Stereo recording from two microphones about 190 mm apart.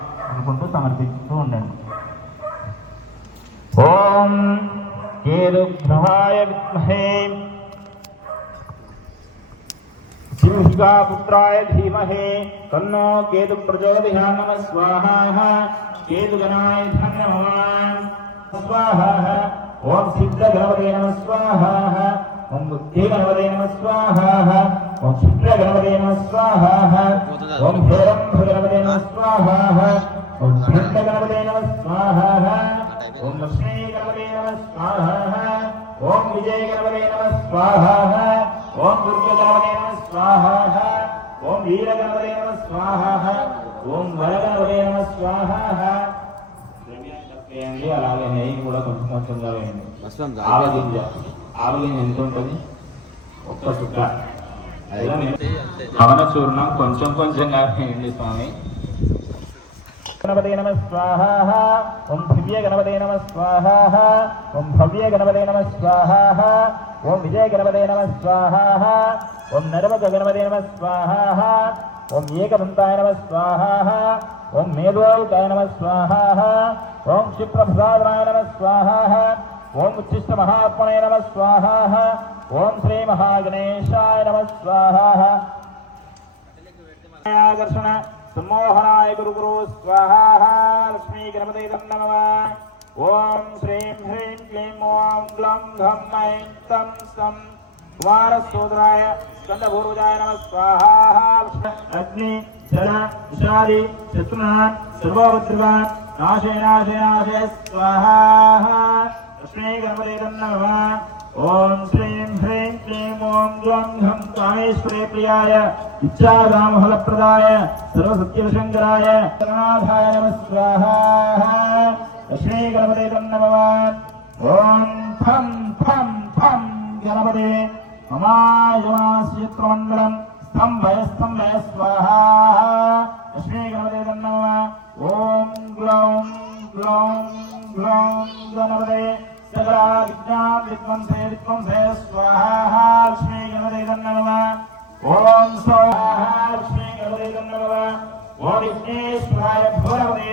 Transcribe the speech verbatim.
అనుకుంటూ సమర్పిస్తూ ఉండండి. ఓం కేతుగ్రహాయ విద్మహే సింహికాపుత్రాయ ధీమహి తన్నో కేతు ప్రచోదయాత్. నమః స్వాహా. కేతుగణాయ నమః స్వాహా. ఓం సిద్ధ గణపతే నమః స్వాహా. ఓం బుద్ధి గణపతే నమః స్వాహా. ఓం క్షిప్ర గణపతే నమః స్వాహా. ఓం హేరంభ గణపతే నమః స్వాహా. ఓం ఘంట గణపతే నమః స్వాహా. ఓం లక్ష్మీ గణపతే నమః స్వాహా. ఓం విజయ గణపతే నమః స్వాహా. ఓం దుర్గ గణపతే నమః స్వాహా. ఓం వీర గణపతే నమః స్వాహా. ఓం వర గణపతే నమః స్వాహా. అలాగే నెయ్యి కూడా కొంచెం కొంచెంగా వేయండి. ఆవగింజ ఆవగింజ ఎంత ఉంటుంది? ఒక్క చుక్క. హవన చూర్ణం కొంచెం కొంచెంగా వేయండి స్వామి. గణపతే నమః స్వాహా. ఓం దివ్య గణపతే నమః స్వాహా. ఓం భవ్య గణపతే నమః స్వాహా. ఓం విజయ గణపతే నమః స్వాహా. ఓం నర్మక గణపతే నమః స్వాహా. ఓం ఏకదంతాయ నమః స్వాహా. ఓం మేధోయుతాయ నమః స్వాహా. ఓం క్షిప్రప్రసాదనాయ నమః స్వాహా. ఓం ఉచ్ఛిష్ట మహాత్మనే నమః స్వాహా. ఓం శ్రీ మహాగణేశాయ నమః స్వాహా. ఆకర్షణ సమ్మోహనాయ గురు గురు స్వాహా. లక్ష్మీ గణపతే నమః. ఓం శ్రీం హ్రీం క్లీం ఓం గ్లం ఘం ఐం తం సం కుమారసోదరాయ స్కందభూర్వజాయ నమః స్వాహా. అగ్ని జల విషాది శత్రునాన్ సర్వోపద్రవాన్ నాశయ నాశయ నాశయ స్వాహా. లక్ష్మీ గణపతే నమః. ఓం శ్రీం హ్రీం క్లీం ఓం గ్లం ఘం కామేశ్వరే ప్రియాయ ఇచ్ఛాదామఫలప్రదాయ సర్వసత్యశంకరాయ గణనాథాయ నమః స్వాహా. లక్ష్మీ గణపతే నమః. ఓం ఫం ఫం ఫం గణపతే మమాయమాస్యత్రమండలం స్తంభయ స్తంభయ స్వాహా. లక్ష్మీ గణపతే నమః. ఓం గ్లౌం గ్లౌం గ్లౌం గణపతే సకల విజ్ఞాన విద్వంసే విద్వంసే స్వాహా. లక్ష్మీ గణపతే నమః. ఓం స్వాహా. లక్ష్మీ గణపతే నమః. ఓం విఘ్నేశ్వరాయ భోరవదే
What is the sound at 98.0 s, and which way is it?
Mantra, 55° left (ahead or behind).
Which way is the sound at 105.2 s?
30° right (ahead or behind).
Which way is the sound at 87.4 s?
55° left (ahead or behind).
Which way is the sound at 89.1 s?
45° left (ahead or behind).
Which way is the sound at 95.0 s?
60° left (ahead or behind).